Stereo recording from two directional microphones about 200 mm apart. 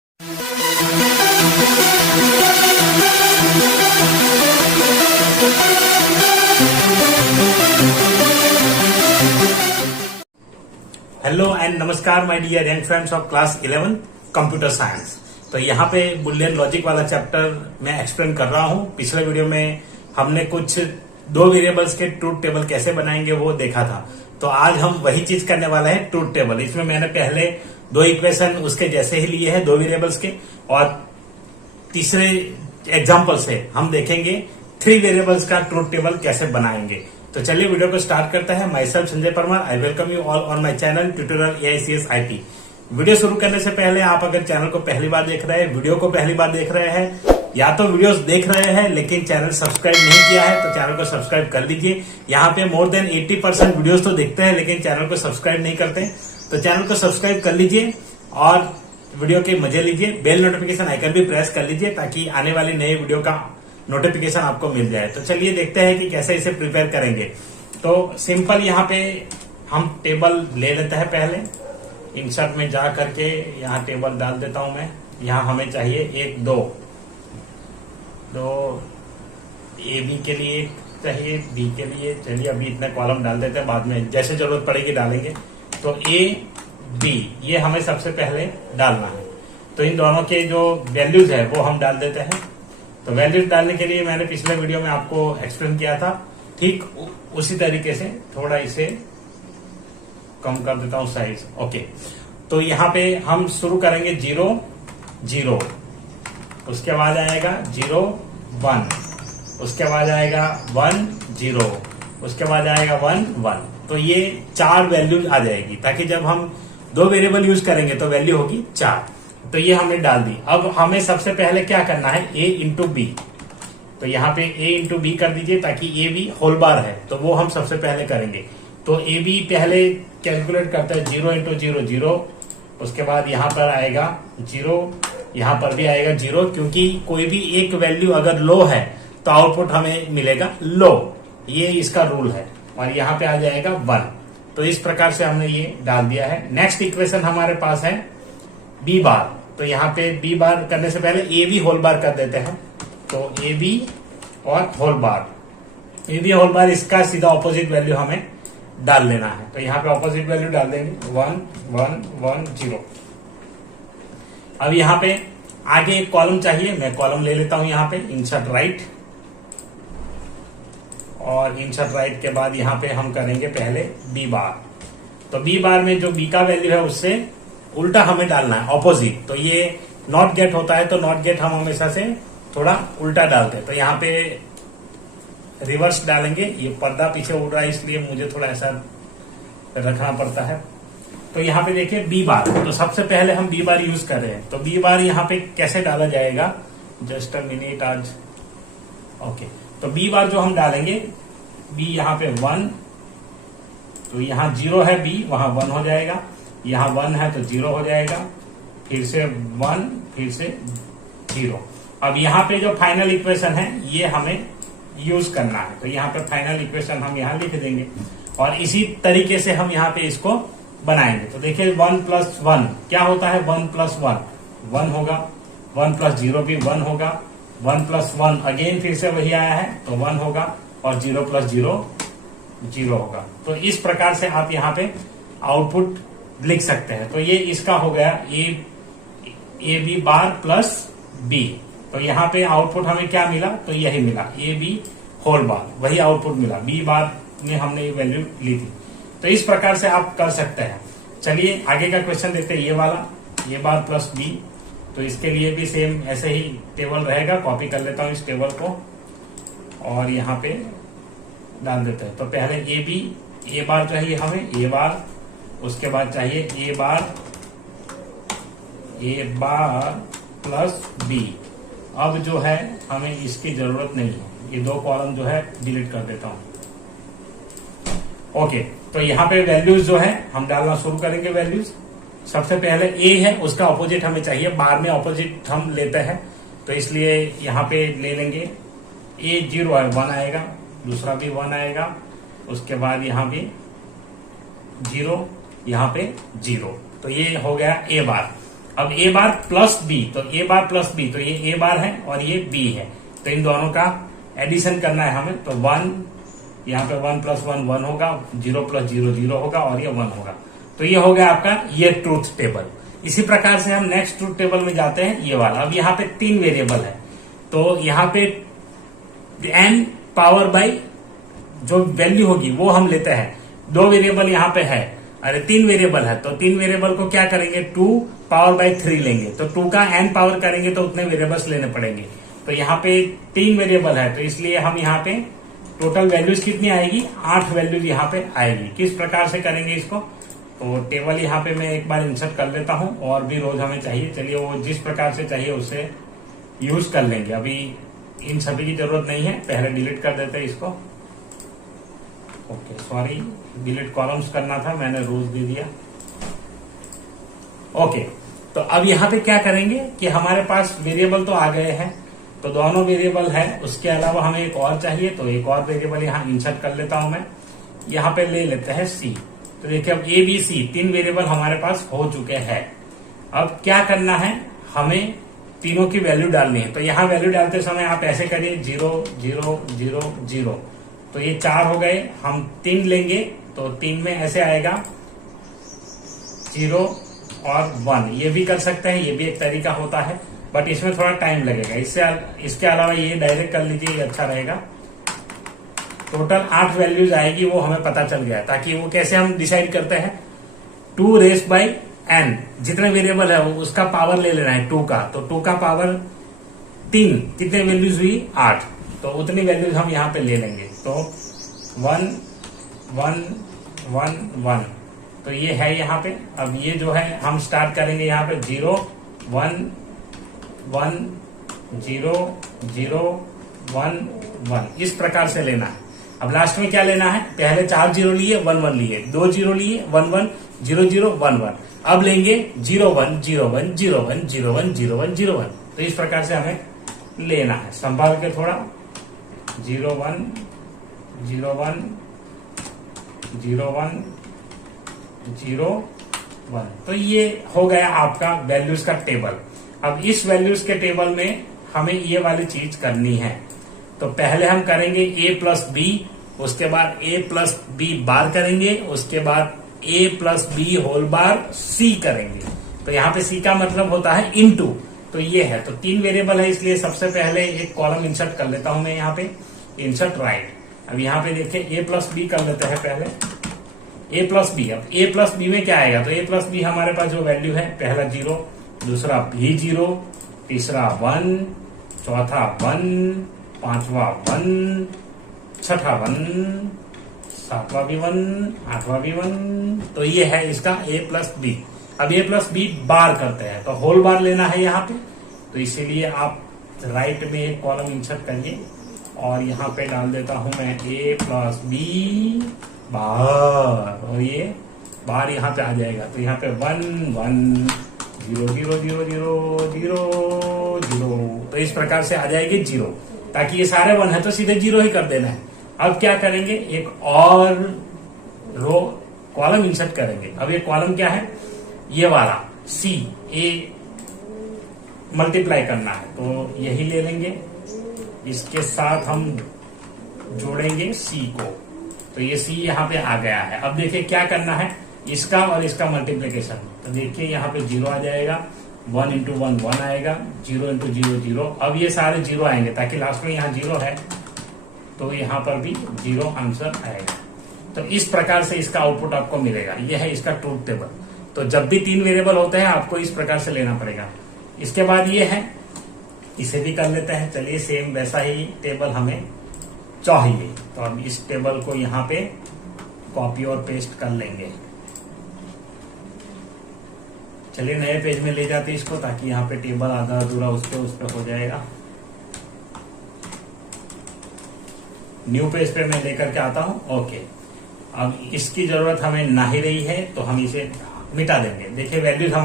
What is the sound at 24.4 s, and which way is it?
A man's voice, 15° left (ahead or behind).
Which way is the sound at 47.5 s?
15° left (ahead or behind).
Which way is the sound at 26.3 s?
15° left (ahead or behind).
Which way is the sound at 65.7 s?
15° left (ahead or behind).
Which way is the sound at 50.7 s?
15° left (ahead or behind).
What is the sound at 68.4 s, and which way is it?
Speech, 20° left (ahead or behind).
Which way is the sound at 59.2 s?
15° left (ahead or behind).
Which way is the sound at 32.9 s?
15° left (ahead or behind).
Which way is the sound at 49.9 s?
Centre (ahead or behind).